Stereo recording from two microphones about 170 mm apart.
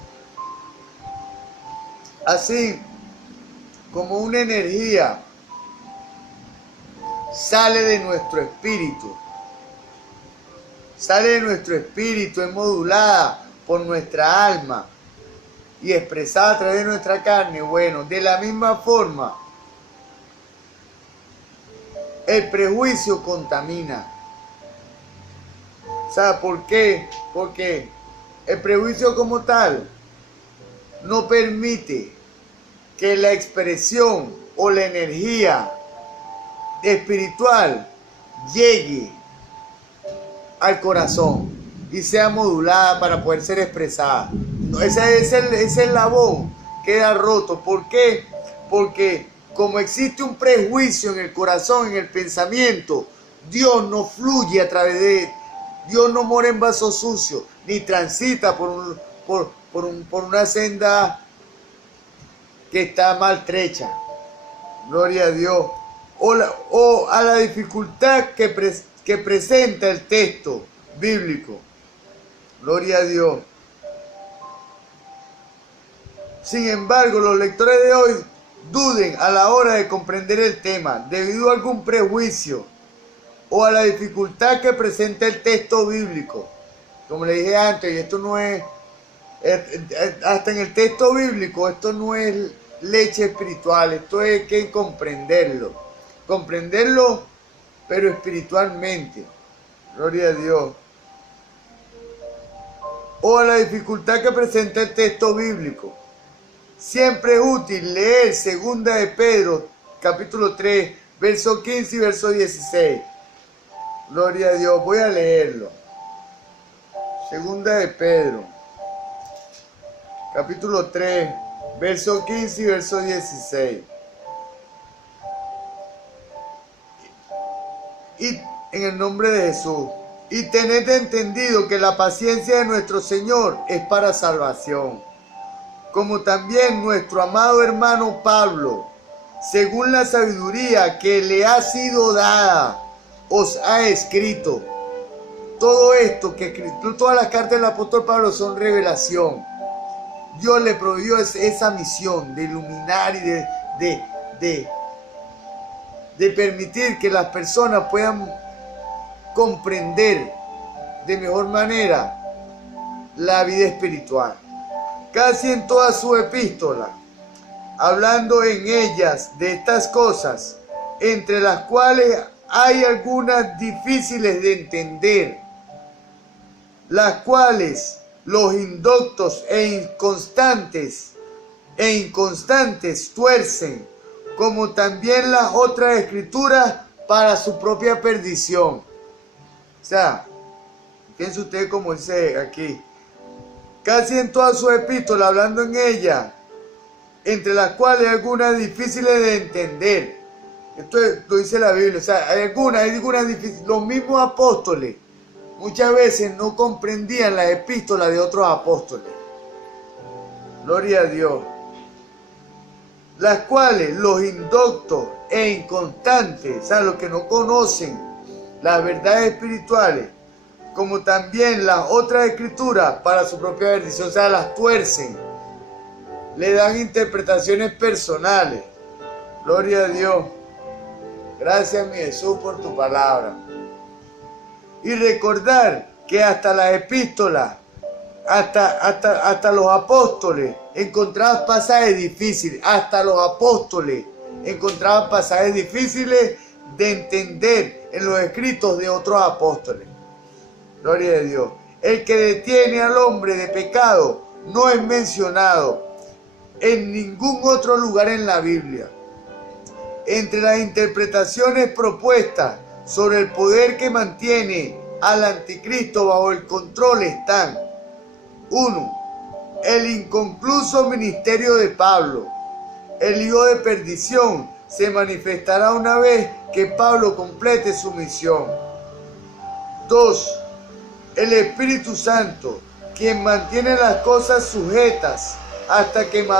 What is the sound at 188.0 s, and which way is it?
A man's voice, 55° right (ahead or behind).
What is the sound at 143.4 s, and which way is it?
Speech, 55° right (ahead or behind).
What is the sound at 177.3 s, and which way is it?
Speech, 20° right (ahead or behind).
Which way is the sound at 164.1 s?
30° right (ahead or behind).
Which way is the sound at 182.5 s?
Centre (ahead or behind).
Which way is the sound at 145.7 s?
55° right (ahead or behind).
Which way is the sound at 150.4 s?
55° right (ahead or behind).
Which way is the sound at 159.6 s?
55° right (ahead or behind).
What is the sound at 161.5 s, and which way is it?
Speech, 55° right (ahead or behind).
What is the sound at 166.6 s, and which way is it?
Speech, 25° right (ahead or behind).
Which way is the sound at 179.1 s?
Centre (ahead or behind).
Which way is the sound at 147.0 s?
50° right (ahead or behind).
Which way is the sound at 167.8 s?
Centre (ahead or behind).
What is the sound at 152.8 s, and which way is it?
Speech, centre (ahead or behind).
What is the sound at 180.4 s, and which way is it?
Speech, 50° right (ahead or behind).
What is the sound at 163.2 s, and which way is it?
Speech, 55° right (ahead or behind).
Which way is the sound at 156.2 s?
55° right (ahead or behind).